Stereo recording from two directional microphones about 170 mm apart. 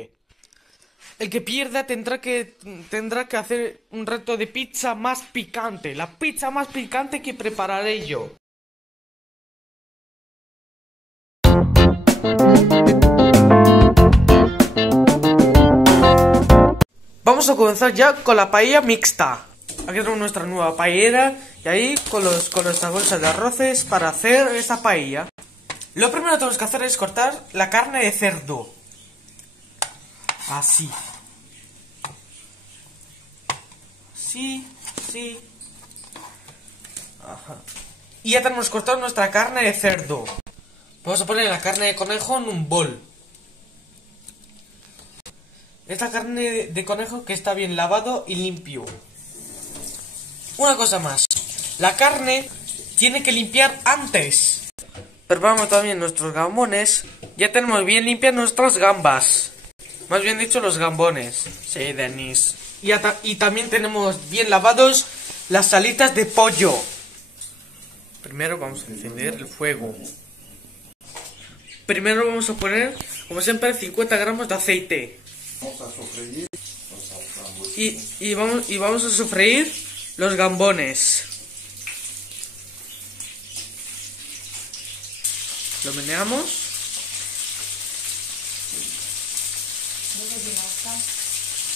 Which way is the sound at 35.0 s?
5° left (ahead or behind).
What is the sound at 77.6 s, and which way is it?
Speech, 5° left (ahead or behind).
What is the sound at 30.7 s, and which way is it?
Speech, 45° left (ahead or behind).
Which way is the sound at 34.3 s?
5° left (ahead or behind).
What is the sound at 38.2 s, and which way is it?
Speech, centre (ahead or behind).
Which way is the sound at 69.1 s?
Centre (ahead or behind).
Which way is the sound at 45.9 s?
10° left (ahead or behind).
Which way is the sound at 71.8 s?
Centre (ahead or behind).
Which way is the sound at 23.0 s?
5° left (ahead or behind).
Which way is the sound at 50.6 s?
5° left (ahead or behind).